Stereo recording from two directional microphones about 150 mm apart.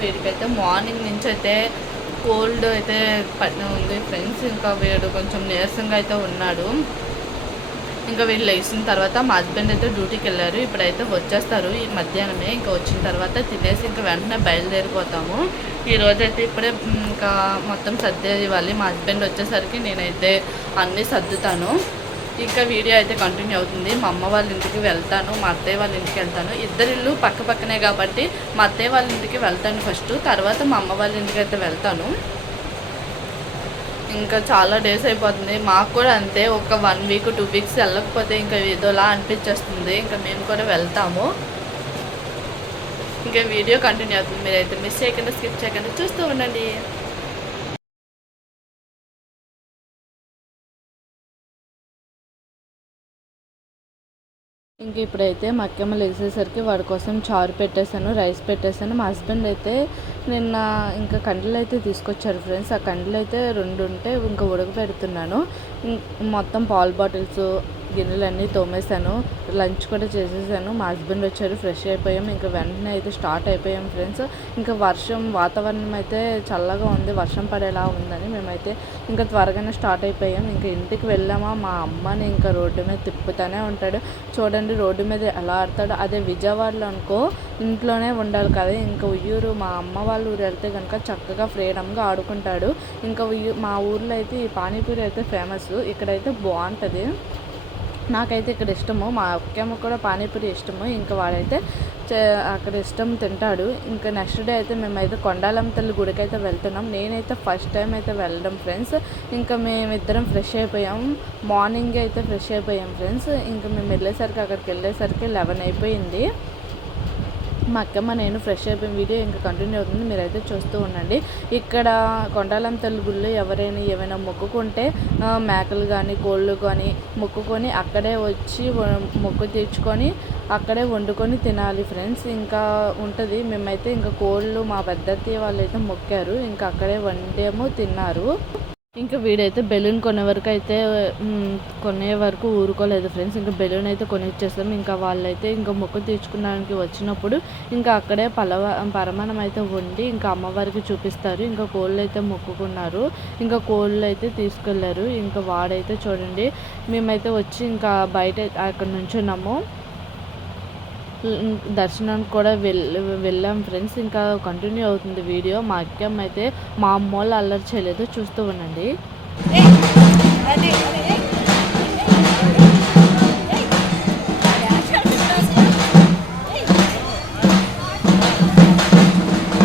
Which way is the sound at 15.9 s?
Centre (ahead or behind).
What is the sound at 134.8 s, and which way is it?
Speech, 15° right (ahead or behind).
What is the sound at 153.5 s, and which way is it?
Speech, 15° right (ahead or behind).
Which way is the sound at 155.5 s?
15° right (ahead or behind).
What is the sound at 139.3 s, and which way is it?
Speech, 10° right (ahead or behind).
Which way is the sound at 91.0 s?
15° right (ahead or behind).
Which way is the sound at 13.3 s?
5° right (ahead or behind).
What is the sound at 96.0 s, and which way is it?
Speech, 15° right (ahead or behind).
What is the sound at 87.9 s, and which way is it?
Speech, 15° right (ahead or behind).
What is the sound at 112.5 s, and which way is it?
Speech, 15° right (ahead or behind).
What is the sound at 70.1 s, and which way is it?
Speech, 10° right (ahead or behind).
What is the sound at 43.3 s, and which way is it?
Speech, 5° right (ahead or behind).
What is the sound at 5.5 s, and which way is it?
Speech, 10° right (ahead or behind).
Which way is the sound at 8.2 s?
5° right (ahead or behind).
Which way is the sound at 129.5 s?
15° right (ahead or behind).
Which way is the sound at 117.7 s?
15° right (ahead or behind).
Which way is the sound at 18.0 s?
5° right (ahead or behind).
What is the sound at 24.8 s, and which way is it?
Speech, centre (ahead or behind).